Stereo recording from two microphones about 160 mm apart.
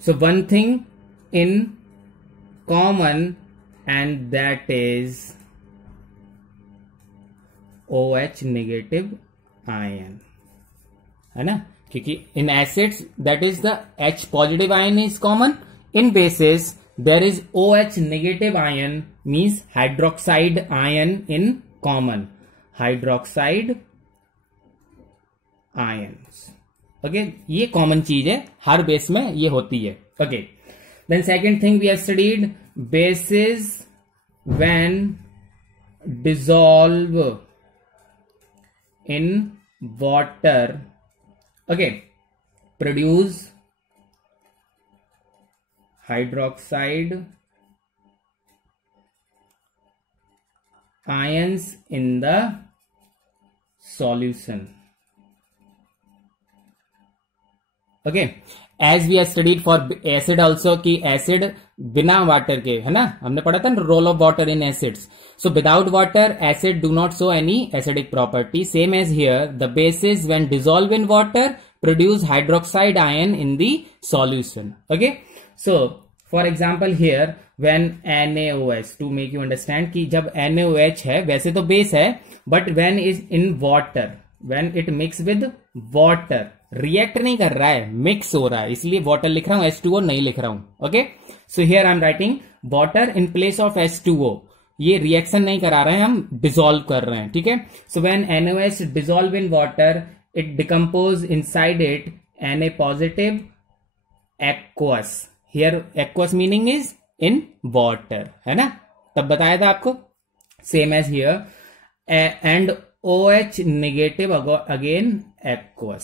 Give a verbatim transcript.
So one thing in common, and that is OH negative ion, है ना, क्योंकि in acids that is the H positive ion is common. In bases there is OH negative ion, means hydroxide ion in common, hydroxide ions. Okay, ये common चीज है, हर base में ये होती है. Okay, then second thing we have studied, bases when dissolve in water, okay, produce hydroxide ions in the solution. Okay, as we have studied for acid also कि acid बिना water के, है ना, हमने पढ़ा था ना role of water in acids. So without water acid do not show any acidic property. Same as here, the bases when dissolve in water produce hydroxide ion in the solution. Okay, so for example here when NaOH, to make you understand कि जब NaOH है वैसे तो base है, but when is in water, when it mix with water, react नहीं कर रहा है, मिक्स हो रहा है, इसलिए वाटर लिख रहा हूं, एच टू ओ नहीं लिख रहा हूं. Okay, so here I am writing water in place of H two O. ये रिएक्शन नहीं करा रहे हैं, हम डिसॉल्व कर रहे हैं. ठीक है, so when NaOH dissolve in water it decompose inside it Na positive aqueous. Here aqueous meaning is in water, है ना, तब बताया था आपको. Same as here, and OH negative again aqueous.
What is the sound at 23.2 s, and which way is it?
Speech, 60° right (ahead or behind).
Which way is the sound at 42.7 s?
60° right (ahead or behind).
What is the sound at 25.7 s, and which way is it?
Speech, 60° right (ahead or behind).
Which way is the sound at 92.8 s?
50° right (ahead or behind).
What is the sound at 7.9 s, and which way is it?
Speech, 65° right (ahead or behind).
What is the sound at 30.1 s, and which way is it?
Speech, 55° right (ahead or behind).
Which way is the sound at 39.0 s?
60° right (ahead or behind).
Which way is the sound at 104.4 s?
60° right (ahead or behind).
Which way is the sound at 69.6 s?
35° right (ahead or behind).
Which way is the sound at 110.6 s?
55° right (ahead or behind).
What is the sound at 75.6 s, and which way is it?
Speech, 55° right (ahead or behind).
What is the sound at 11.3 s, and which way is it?
Speech, 50° right (ahead or behind).